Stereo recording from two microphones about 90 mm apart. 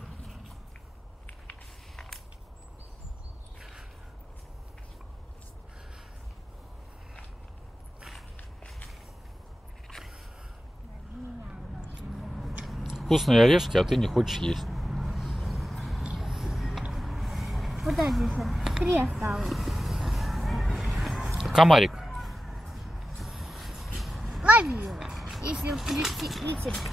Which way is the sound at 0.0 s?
Centre (ahead or behind).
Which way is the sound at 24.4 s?
15° right (ahead or behind).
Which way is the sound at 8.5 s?
5° left (ahead or behind).